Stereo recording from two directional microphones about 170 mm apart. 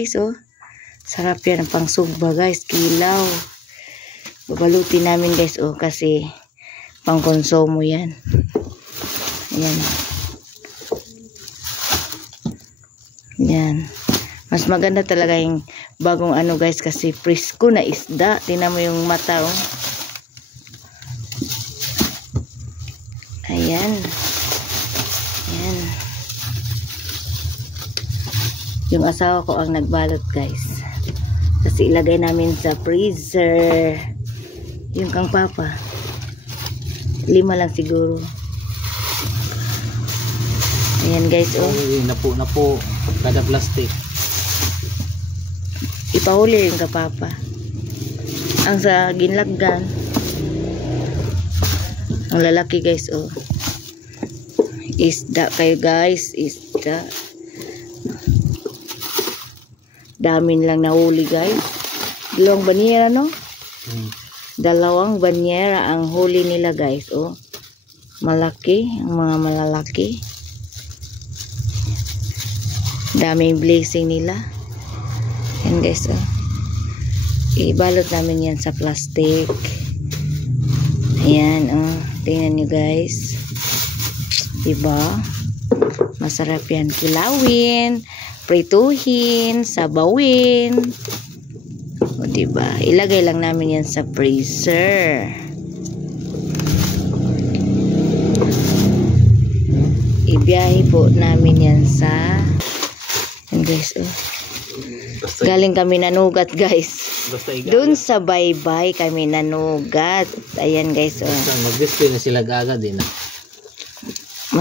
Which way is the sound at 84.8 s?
30° left (ahead or behind).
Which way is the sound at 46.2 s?
35° left (ahead or behind).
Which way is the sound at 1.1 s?
25° left (ahead or behind).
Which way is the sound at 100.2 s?
30° left (ahead or behind).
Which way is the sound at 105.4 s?
25° left (ahead or behind).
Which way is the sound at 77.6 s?
30° left (ahead or behind).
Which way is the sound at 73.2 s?
35° left (ahead or behind).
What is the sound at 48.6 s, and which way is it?
Speech, 35° left (ahead or behind).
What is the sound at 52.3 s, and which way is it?
Speech, 35° left (ahead or behind).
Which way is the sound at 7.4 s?
25° left (ahead or behind).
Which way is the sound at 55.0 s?
40° left (ahead or behind).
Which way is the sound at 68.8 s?
35° left (ahead or behind).